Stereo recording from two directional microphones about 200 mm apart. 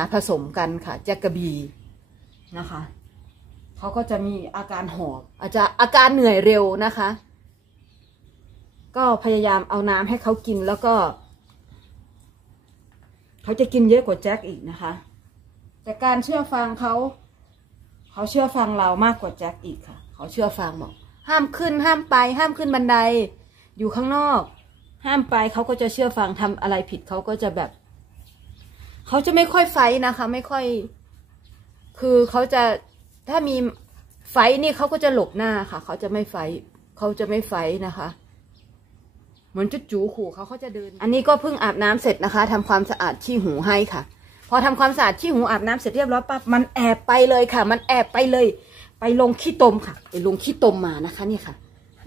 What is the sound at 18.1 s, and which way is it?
A woman's voice, 25° right (ahead or behind).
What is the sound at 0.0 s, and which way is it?
A woman's voice, 10° right (ahead or behind).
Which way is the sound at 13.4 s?
30° right (ahead or behind).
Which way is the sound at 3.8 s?
20° right (ahead or behind).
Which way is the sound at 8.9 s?
20° right (ahead or behind).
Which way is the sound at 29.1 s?
30° right (ahead or behind).